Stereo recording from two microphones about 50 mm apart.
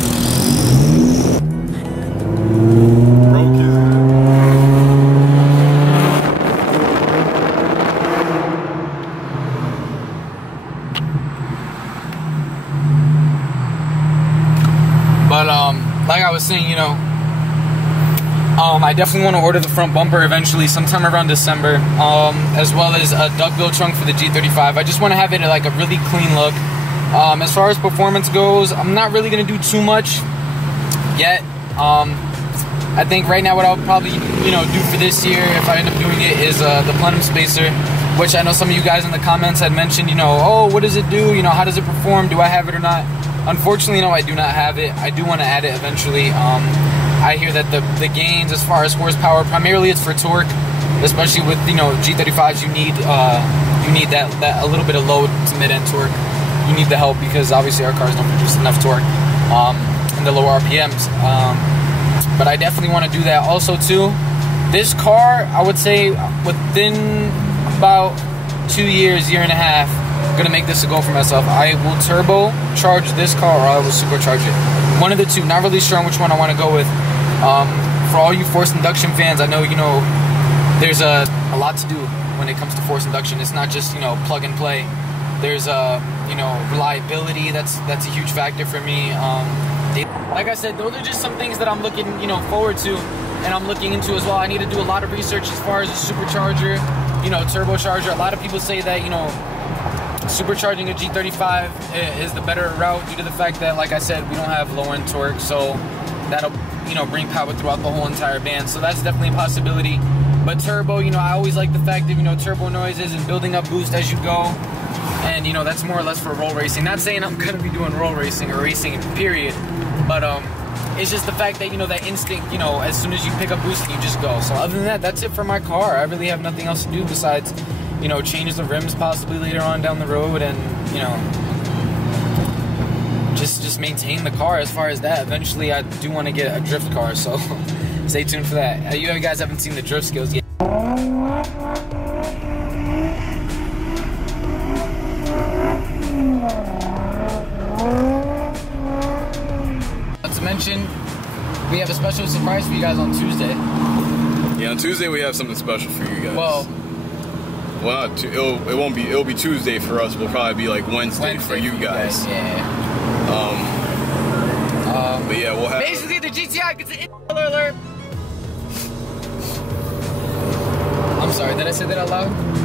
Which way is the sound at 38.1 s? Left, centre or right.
Right.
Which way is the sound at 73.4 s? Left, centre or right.
Right.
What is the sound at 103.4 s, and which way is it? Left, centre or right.
Speech, centre.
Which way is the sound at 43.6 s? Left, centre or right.
Centre.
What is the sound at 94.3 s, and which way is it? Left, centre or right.
Speech, centre.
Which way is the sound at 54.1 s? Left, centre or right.
Centre.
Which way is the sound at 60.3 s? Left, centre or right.
Centre.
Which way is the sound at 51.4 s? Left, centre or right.
Centre.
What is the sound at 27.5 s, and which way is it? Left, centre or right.
Speech, right.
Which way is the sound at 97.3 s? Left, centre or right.
Centre.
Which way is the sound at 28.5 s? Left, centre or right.
Centre.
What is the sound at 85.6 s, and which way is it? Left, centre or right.
Speech, centre.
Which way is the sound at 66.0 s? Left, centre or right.
Centre.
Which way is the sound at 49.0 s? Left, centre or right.
Centre.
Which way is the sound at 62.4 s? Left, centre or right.
Centre.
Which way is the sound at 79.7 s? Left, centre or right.
Centre.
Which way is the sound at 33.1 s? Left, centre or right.
Centre.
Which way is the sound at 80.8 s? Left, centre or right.
Centre.